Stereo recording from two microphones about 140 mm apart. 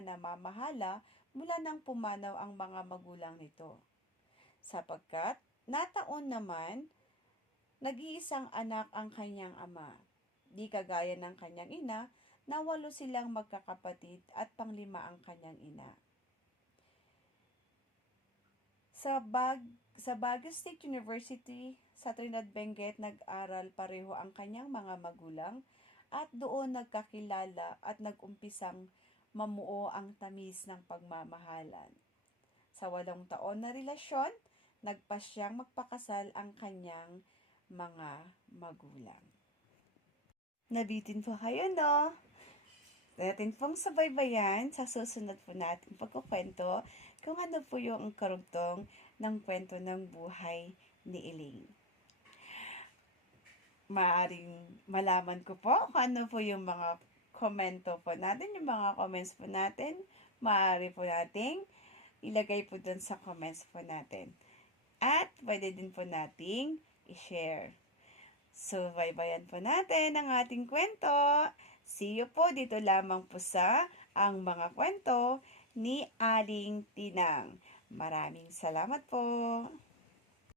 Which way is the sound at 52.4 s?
55° left (ahead or behind).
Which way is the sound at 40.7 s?
50° left (ahead or behind).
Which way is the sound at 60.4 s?
50° left (ahead or behind).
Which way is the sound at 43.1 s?
50° left (ahead or behind).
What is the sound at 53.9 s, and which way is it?
Speech, 50° left (ahead or behind).